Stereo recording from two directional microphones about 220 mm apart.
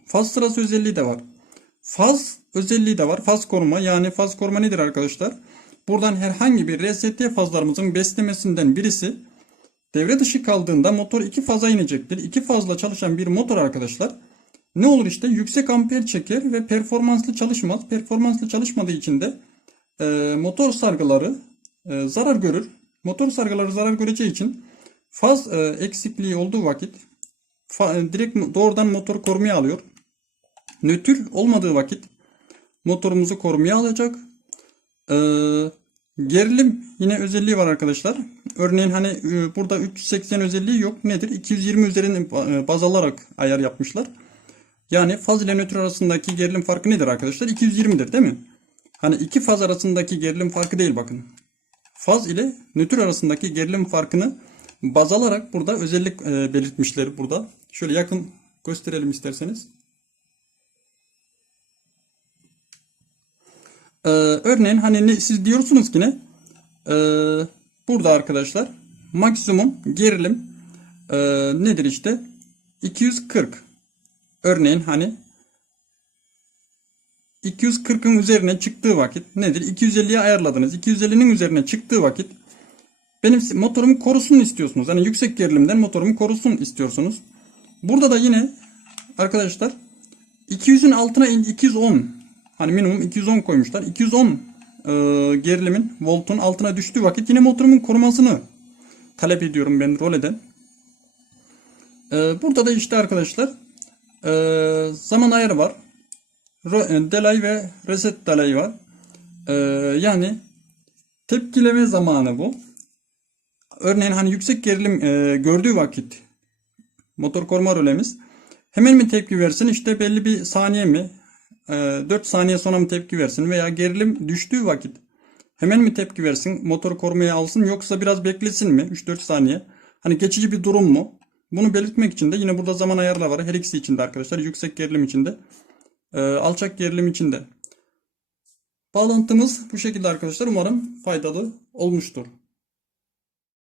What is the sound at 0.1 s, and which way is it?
Speech, 40° right (ahead or behind).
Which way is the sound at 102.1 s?
40° right (ahead or behind).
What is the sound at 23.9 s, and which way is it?
Speech, 40° right (ahead or behind).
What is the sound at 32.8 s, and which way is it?
Speech, 45° right (ahead or behind).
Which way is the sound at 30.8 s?
45° right (ahead or behind).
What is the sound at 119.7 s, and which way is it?
Speech, 40° right (ahead or behind).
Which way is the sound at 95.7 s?
45° right (ahead or behind).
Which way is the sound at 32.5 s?
45° right (ahead or behind).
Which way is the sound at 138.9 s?
45° right (ahead or behind).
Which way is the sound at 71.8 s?
45° right (ahead or behind).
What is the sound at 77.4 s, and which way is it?
Speech, 40° right (ahead or behind).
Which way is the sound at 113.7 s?
45° right (ahead or behind).